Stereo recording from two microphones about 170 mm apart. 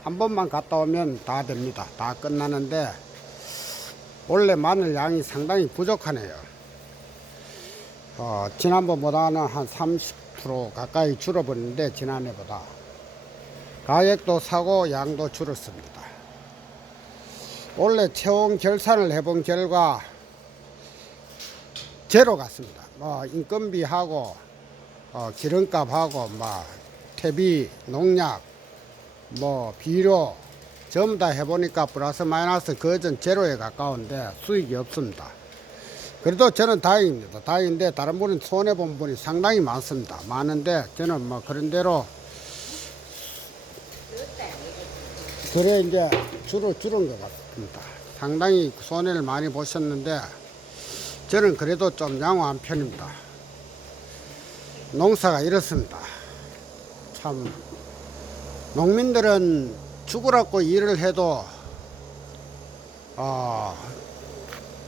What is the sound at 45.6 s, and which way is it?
Speech, 25° left (ahead or behind).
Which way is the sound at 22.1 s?
10° right (ahead or behind).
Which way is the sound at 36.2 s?
10° right (ahead or behind).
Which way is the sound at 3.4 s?
20° left (ahead or behind).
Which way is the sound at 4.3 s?
15° left (ahead or behind).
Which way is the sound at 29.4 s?
10° right (ahead or behind).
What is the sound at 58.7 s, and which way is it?
Speech, 15° right (ahead or behind).